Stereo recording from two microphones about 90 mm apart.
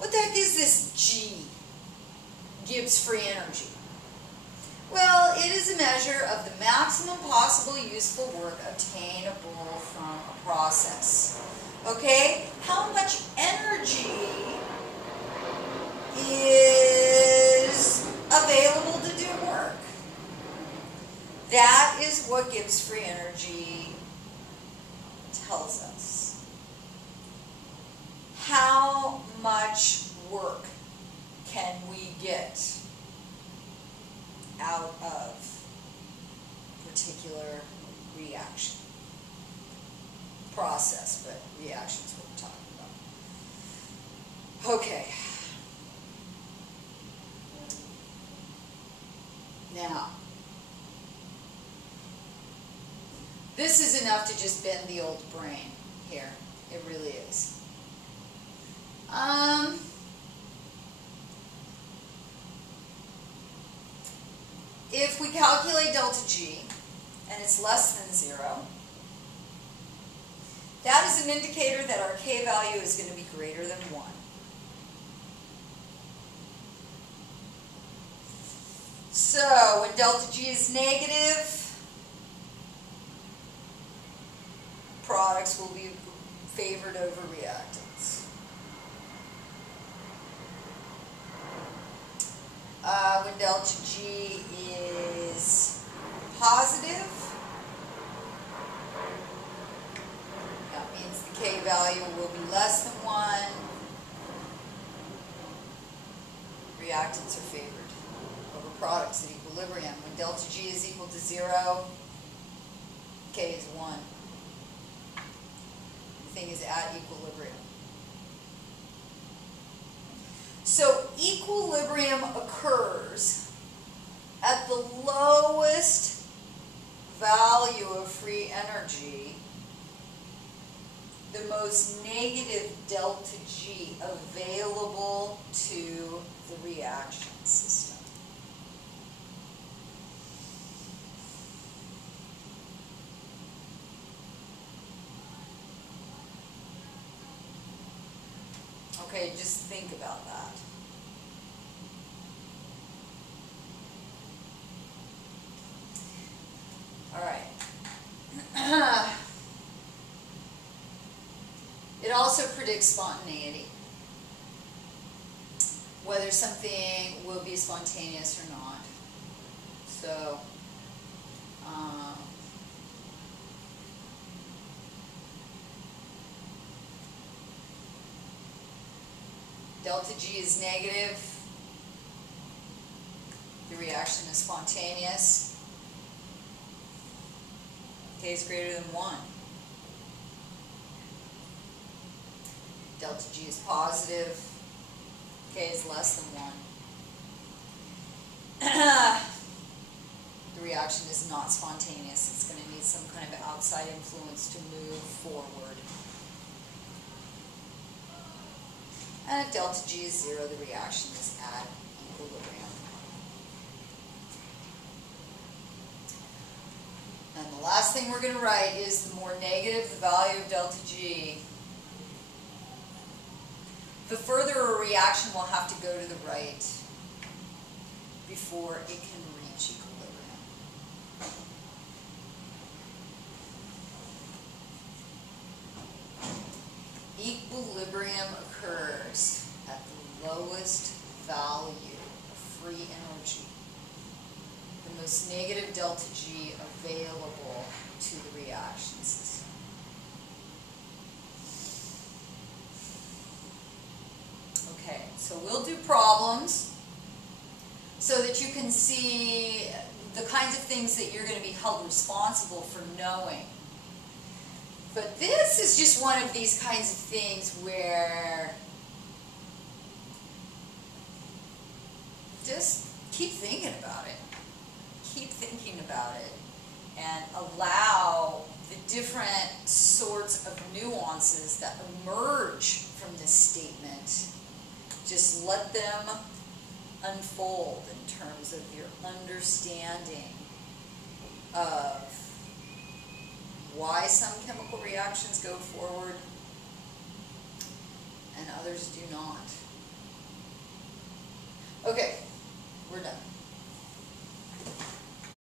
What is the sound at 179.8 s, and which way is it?
A woman's voice, 20° left (ahead or behind).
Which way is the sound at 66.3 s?
20° left (ahead or behind).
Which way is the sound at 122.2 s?
20° right (ahead or behind).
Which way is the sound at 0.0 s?
15° left (ahead or behind).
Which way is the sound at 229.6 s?
15° left (ahead or behind).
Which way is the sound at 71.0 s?
15° left (ahead or behind).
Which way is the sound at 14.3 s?
5° right (ahead or behind).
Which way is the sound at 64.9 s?
15° left (ahead or behind).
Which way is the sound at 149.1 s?
20° left (ahead or behind).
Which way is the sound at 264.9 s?
15° left (ahead or behind).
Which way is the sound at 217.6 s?
15° left (ahead or behind).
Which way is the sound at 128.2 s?
15° left (ahead or behind).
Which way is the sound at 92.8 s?
20° left (ahead or behind).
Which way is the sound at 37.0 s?
20° left (ahead or behind).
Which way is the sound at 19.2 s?
10° right (ahead or behind).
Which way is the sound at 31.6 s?
15° left (ahead or behind).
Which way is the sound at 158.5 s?
15° left (ahead or behind).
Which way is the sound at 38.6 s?
20° left (ahead or behind).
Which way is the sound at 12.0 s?
15° left (ahead or behind).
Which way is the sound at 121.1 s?
15° left (ahead or behind).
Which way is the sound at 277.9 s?
25° right (ahead or behind).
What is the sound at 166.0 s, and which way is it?
A woman's voice, 15° left (ahead or behind).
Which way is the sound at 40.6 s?
20° right (ahead or behind).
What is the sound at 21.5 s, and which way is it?
A woman's voice, 20° left (ahead or behind).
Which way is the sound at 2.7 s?
15° left (ahead or behind).